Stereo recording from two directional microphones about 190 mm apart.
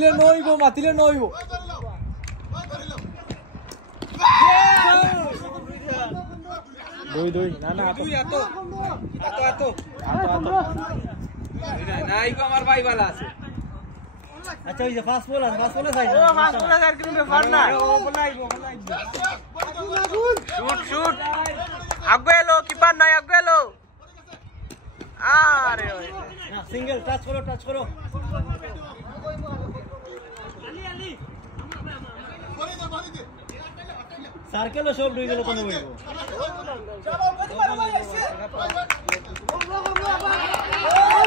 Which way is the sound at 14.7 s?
60° left (ahead or behind).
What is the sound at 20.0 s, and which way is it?
Speech, 25° right (ahead or behind).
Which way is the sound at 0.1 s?
60° right (ahead or behind).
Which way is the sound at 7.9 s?
60° left (ahead or behind).